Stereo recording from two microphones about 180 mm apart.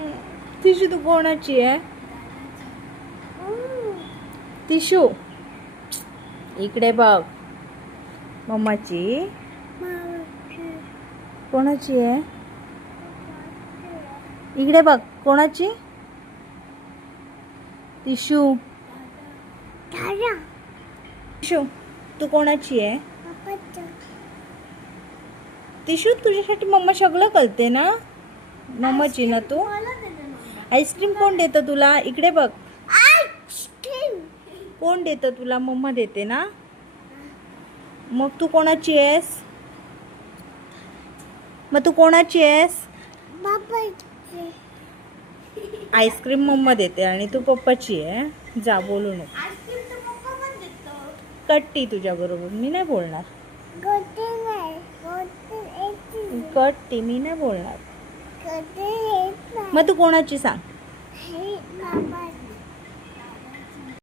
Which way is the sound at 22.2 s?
35° right (ahead or behind).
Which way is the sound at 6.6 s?
25° right (ahead or behind).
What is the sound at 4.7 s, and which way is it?
A woman's voice, 25° right (ahead or behind).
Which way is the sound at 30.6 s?
30° right (ahead or behind).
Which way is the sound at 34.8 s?
35° right (ahead or behind).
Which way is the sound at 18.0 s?
20° right (ahead or behind).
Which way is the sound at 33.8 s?
5° right (ahead or behind).